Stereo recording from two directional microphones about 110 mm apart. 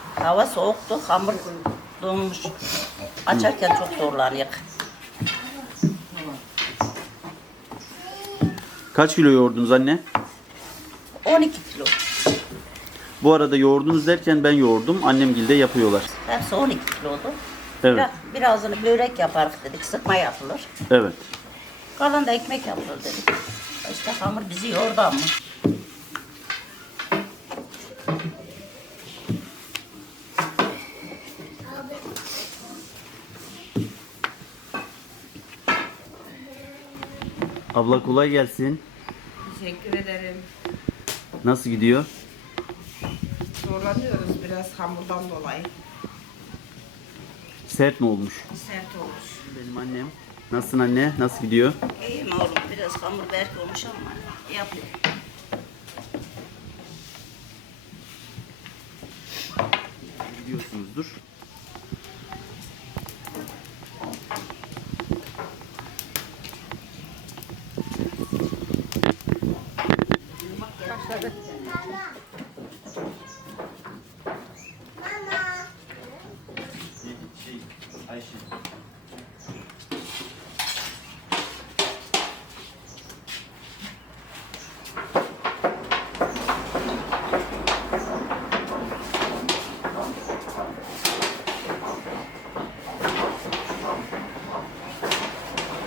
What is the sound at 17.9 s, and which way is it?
A woman's voice, centre (ahead or behind).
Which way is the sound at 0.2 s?
Centre (ahead or behind).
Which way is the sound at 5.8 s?
35° right (ahead or behind).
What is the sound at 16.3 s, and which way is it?
A woman's voice, centre (ahead or behind).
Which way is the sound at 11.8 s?
5° right (ahead or behind).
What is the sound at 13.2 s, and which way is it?
Speech, 10° right (ahead or behind).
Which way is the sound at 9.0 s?
10° right (ahead or behind).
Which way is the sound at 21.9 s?
Centre (ahead or behind).